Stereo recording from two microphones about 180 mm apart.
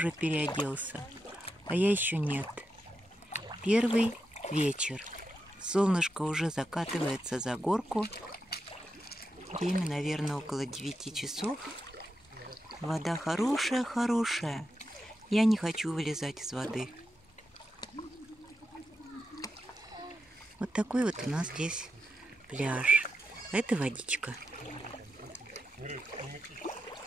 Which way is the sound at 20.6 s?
5° right (ahead or behind).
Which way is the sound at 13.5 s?
Centre (ahead or behind).